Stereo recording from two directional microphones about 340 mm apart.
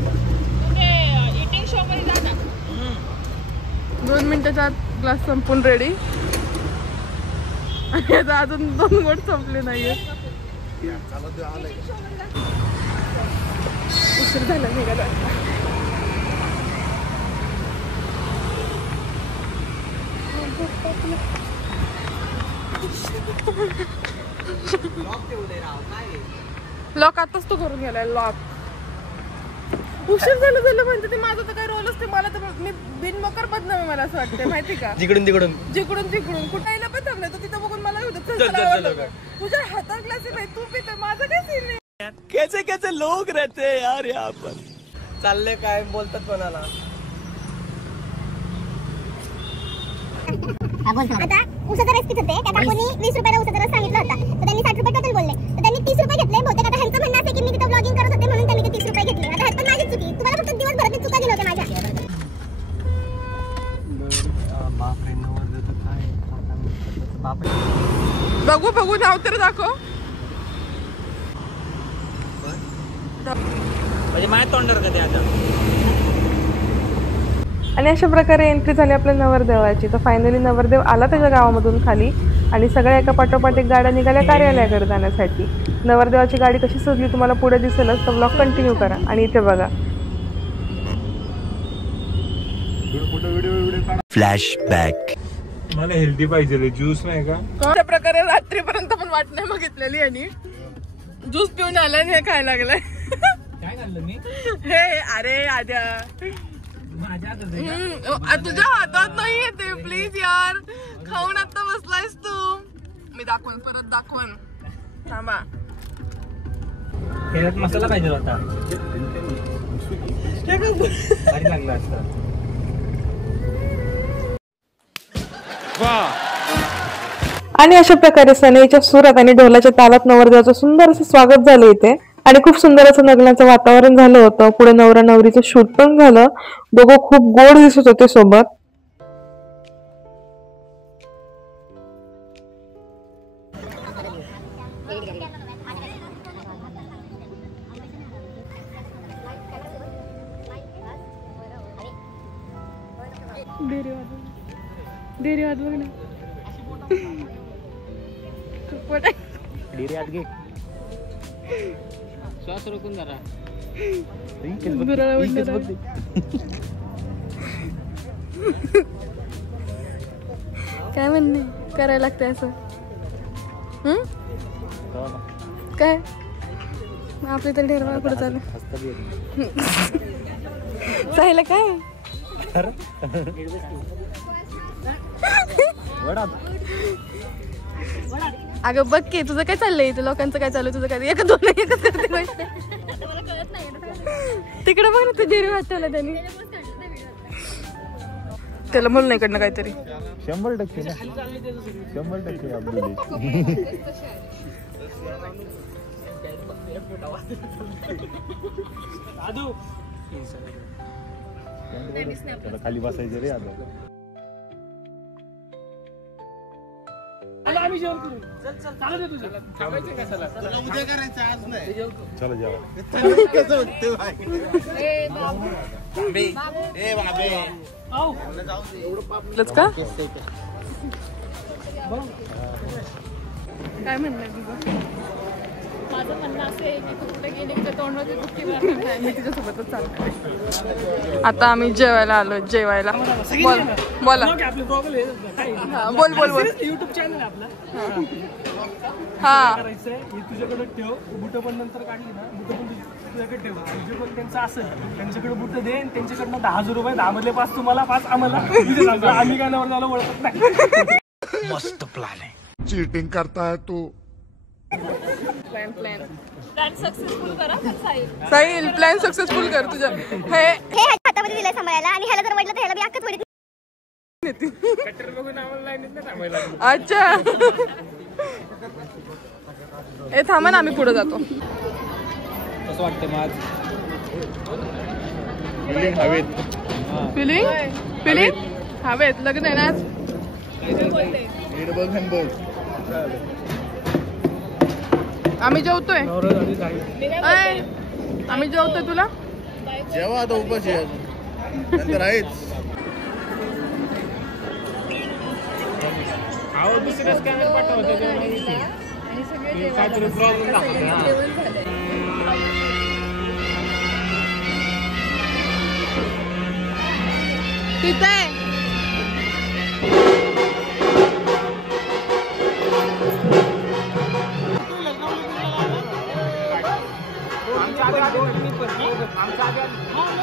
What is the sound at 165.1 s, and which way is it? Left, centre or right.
Speech, centre.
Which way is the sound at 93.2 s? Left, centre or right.
Centre.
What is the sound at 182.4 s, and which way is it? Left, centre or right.
Speech, right.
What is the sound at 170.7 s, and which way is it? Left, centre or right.
A woman's voice, centre.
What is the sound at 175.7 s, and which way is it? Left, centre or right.
A woman's voice, centre.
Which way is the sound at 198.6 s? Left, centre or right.
Centre.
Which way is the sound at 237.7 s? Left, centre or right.
Centre.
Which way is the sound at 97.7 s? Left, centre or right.
Centre.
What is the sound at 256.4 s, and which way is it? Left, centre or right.
A man's voice, centre.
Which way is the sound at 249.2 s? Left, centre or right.
Centre.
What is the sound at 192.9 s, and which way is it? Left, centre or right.
Music, centre.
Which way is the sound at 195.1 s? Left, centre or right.
Centre.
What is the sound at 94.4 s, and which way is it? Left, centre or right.
Speech, centre.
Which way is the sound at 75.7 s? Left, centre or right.
Left.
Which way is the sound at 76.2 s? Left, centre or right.
Centre.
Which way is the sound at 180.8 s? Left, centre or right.
Left.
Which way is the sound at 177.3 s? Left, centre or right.
Centre.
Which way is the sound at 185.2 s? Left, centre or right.
Centre.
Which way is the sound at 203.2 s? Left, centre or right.
Centre.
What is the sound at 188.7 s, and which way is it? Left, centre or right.
Speech, centre.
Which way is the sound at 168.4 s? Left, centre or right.
Centre.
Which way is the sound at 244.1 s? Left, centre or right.
Centre.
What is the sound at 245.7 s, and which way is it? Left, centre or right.
A man's voice, centre.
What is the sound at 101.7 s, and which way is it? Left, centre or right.
Speech, centre.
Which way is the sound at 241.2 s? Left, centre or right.
Centre.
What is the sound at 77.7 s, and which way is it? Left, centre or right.
A woman's voice, centre.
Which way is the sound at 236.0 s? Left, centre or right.
Centre.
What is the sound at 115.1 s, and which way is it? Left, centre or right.
Speech, centre.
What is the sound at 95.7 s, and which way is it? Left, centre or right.
Speech, centre.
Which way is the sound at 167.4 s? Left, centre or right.
Centre.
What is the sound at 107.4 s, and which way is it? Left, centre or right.
Speech, centre.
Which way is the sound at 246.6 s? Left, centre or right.
Left.